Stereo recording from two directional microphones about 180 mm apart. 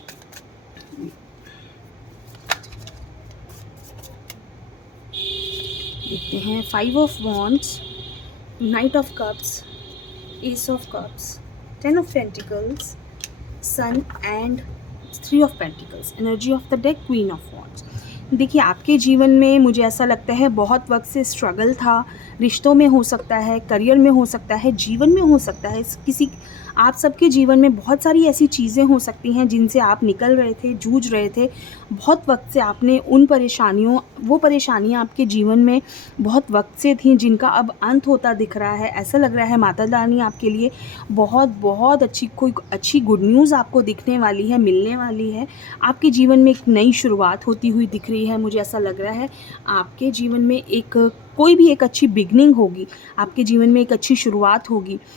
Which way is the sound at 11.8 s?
60° left (ahead or behind).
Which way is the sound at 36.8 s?
45° left (ahead or behind).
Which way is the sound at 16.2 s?
40° left (ahead or behind).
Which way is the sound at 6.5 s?
50° left (ahead or behind).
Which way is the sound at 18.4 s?
45° left (ahead or behind).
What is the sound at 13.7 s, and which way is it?
A woman's voice, 60° left (ahead or behind).